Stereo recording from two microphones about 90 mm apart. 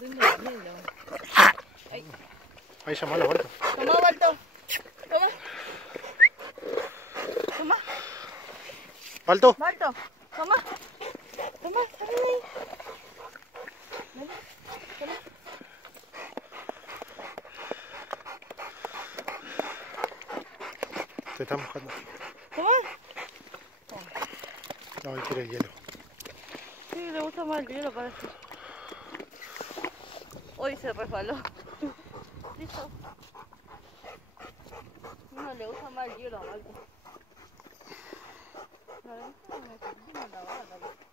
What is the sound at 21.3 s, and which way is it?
Speech, 20° right (ahead or behind).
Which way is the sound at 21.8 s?
10° right (ahead or behind).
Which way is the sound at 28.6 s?
10° right (ahead or behind).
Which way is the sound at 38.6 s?
45° left (ahead or behind).